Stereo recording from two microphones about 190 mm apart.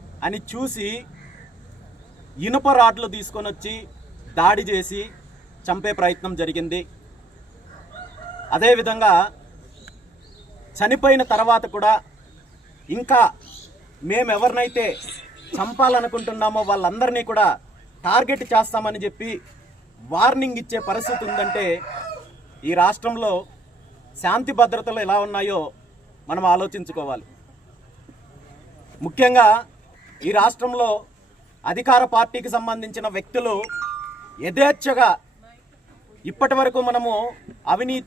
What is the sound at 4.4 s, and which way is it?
A man's voice, 5° left (ahead or behind).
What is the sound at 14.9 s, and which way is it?
Music, 60° left (ahead or behind).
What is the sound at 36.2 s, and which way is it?
A man's voice, 5° left (ahead or behind).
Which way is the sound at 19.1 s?
5° left (ahead or behind).